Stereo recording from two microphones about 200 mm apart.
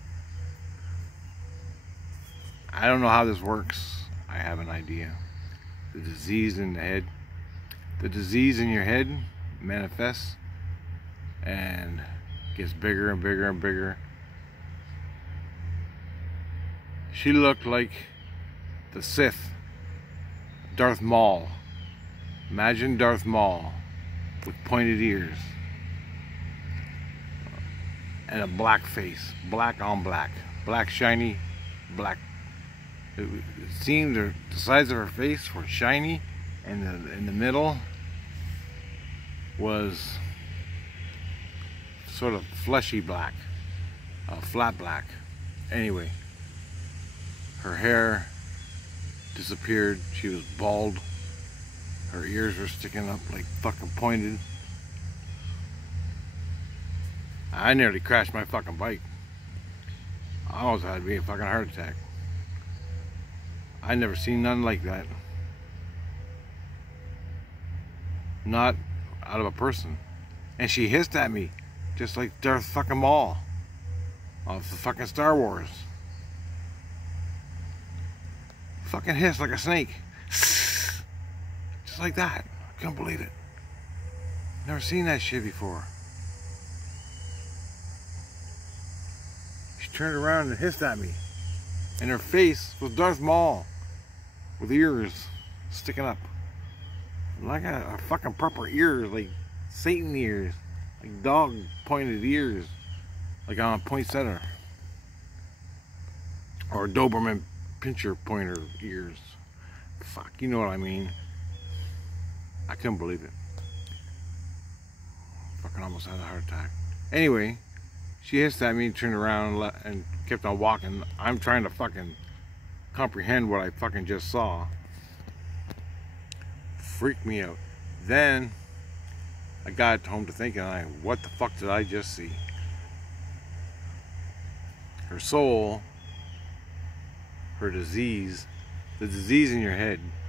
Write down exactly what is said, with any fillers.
I don't know how this works. I have an idea. The disease in the head. The disease in your head manifests and gets bigger and bigger and bigger. She looked like the Sith, Darth Maul. Imagine Darth Maul with pointed ears and a black face, black on black, black shiny, black. It, it seemed the sides of her face were shiny, and the in the middle was sort of fleshy black, uh, flat black. Anyway, her hair disappeared. She was bald. Her ears were sticking up like fucking pointed. I nearly crashed my fucking bike. I almost had to be a fucking heart attack. I never seen nothing like that. Not out of a person. And she hissed at me just like Darth fucking Maul of the fucking Star Wars. Fucking hissed like a snake. Just like that. I couldn't believe it. Never seen that shit before. She turned around and hissed at me. And her face was Darth Maul with ears sticking up. Like a, a fucking proper ears, like Satan ears. Like dog pointed ears. Like on a poinsettia. Or a Doberman pincher pointer ears. Fuck, you know what I mean. I couldn't believe it. Fucking almost had a heart attack. Anyway, she hissed at me, turned around and, let, and kept on walking. I'm trying to fucking comprehend what I fucking just saw. Freaked me out. Then I got home to thinking, I, what the fuck did I just see? Her soul, her disease, the disease in your head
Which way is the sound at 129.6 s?
Centre (ahead or behind).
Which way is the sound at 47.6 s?
5° left (ahead or behind).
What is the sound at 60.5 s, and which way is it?
Speech, 5° left (ahead or behind).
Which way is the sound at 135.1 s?
Centre (ahead or behind).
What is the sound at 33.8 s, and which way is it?
Speech, centre (ahead or behind).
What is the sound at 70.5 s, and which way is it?
Speech, centre (ahead or behind).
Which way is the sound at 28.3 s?
Centre (ahead or behind).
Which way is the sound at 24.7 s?
Centre (ahead or behind).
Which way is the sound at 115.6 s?
Centre (ahead or behind).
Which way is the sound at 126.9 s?
Centre (ahead or behind).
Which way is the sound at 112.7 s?
5° left (ahead or behind).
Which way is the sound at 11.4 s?
5° left (ahead or behind).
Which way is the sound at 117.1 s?
Centre (ahead or behind).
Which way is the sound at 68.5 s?
Centre (ahead or behind).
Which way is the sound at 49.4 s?
Centre (ahead or behind).